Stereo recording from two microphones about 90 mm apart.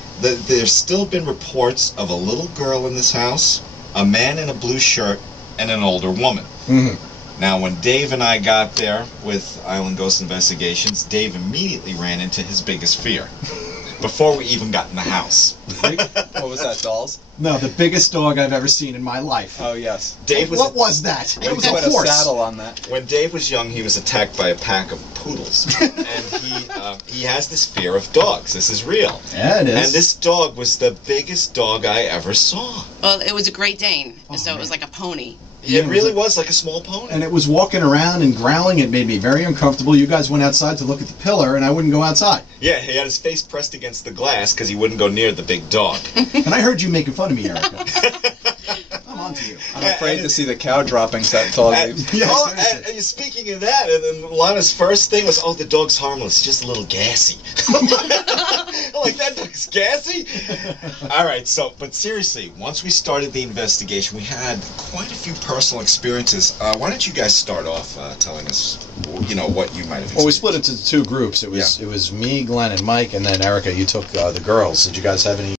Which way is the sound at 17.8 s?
25° right (ahead or behind).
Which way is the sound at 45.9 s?
Centre (ahead or behind).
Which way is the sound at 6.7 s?
30° left (ahead or behind).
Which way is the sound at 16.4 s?
Centre (ahead or behind).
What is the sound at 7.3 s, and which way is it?
Speech, 5° left (ahead or behind).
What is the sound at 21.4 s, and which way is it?
A man's voice, centre (ahead or behind).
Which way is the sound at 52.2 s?
15° left (ahead or behind).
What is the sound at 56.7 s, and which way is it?
Speech, 20° left (ahead or behind).